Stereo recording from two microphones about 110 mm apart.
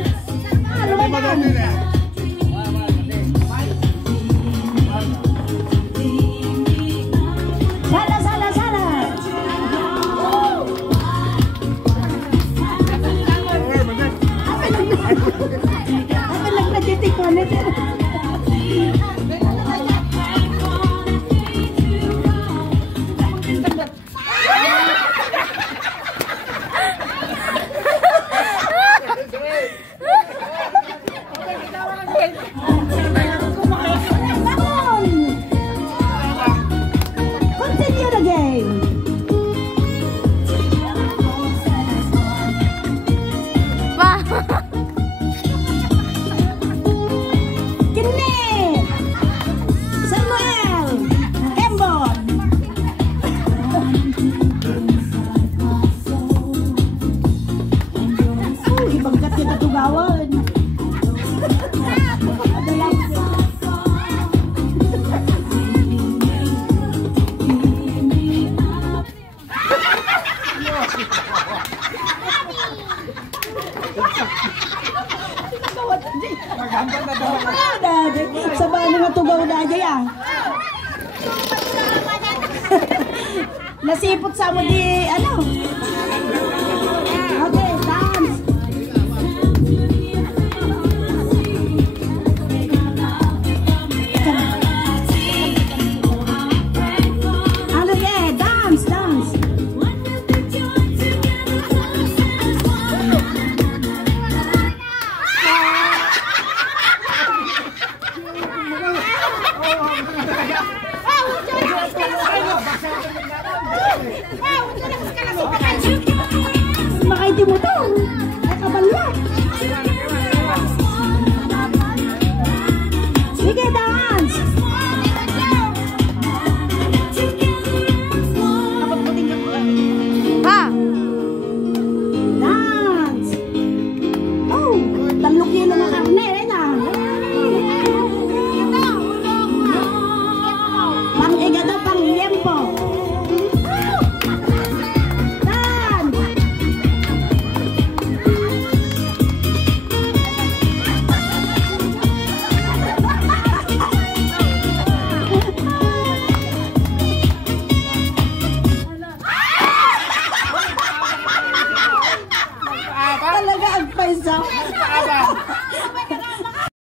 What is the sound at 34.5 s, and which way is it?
Music, centre (ahead or behind).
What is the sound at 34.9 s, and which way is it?
Music, 10° left (ahead or behind).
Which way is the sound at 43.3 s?
15° left (ahead or behind).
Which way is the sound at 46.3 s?
20° left (ahead or behind).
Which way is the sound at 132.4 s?
20° left (ahead or behind).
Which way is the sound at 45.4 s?
Centre (ahead or behind).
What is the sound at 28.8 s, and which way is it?
Hubbub, 15° right (ahead or behind).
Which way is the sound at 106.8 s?
15° left (ahead or behind).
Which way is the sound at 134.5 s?
25° left (ahead or behind).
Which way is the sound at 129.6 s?
10° left (ahead or behind).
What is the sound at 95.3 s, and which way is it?
Music, 10° left (ahead or behind).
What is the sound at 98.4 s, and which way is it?
Music, 30° left (ahead or behind).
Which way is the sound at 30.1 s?
15° right (ahead or behind).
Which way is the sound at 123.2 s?
15° left (ahead or behind).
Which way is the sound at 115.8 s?
15° left (ahead or behind).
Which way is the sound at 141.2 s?
20° left (ahead or behind).